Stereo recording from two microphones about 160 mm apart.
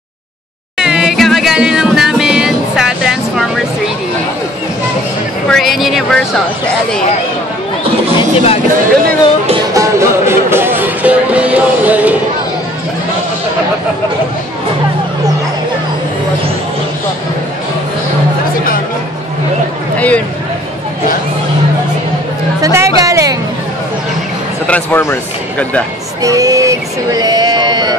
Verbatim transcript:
Hey, kakagaling lang namin sa Transformers three D. We're in Universal sa L A. Yan si Bagas. Galing mo! Ayun. Saan tayo galing? Sa Transformers. Ganda. Stick, sulit.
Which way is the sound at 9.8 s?
15° right (ahead or behind).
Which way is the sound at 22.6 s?
20° right (ahead or behind).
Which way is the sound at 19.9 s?
10° left (ahead or behind).